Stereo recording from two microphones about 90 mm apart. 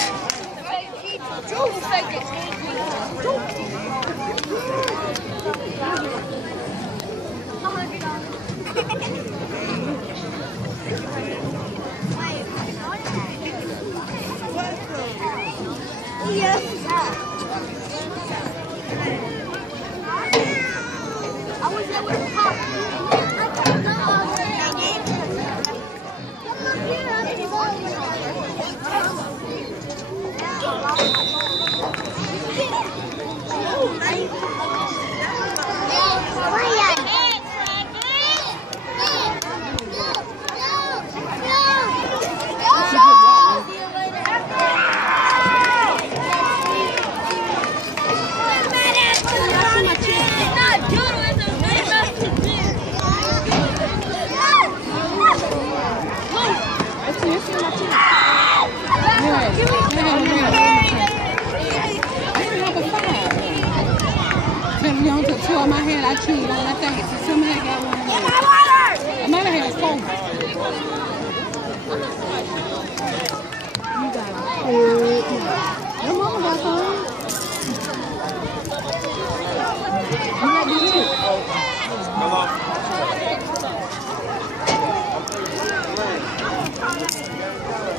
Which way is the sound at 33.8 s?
30° right (ahead or behind).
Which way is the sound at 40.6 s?
40° right (ahead or behind).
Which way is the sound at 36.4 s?
5° right (ahead or behind).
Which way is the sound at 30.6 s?
10° left (ahead or behind).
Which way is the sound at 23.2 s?
45° left (ahead or behind).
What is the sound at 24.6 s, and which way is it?
Chatter, 20° right (ahead or behind).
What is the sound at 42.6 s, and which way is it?
Crowd, 40° right (ahead or behind).